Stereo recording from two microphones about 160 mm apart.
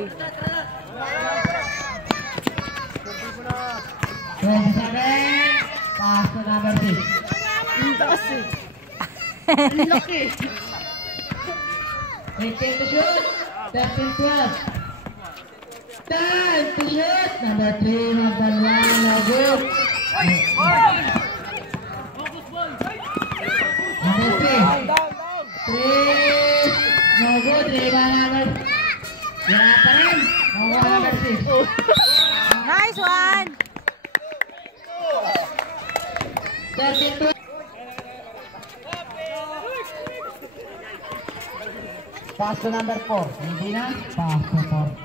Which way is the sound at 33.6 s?
50° left (ahead or behind).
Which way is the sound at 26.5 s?
25° left (ahead or behind).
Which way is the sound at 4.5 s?
55° left (ahead or behind).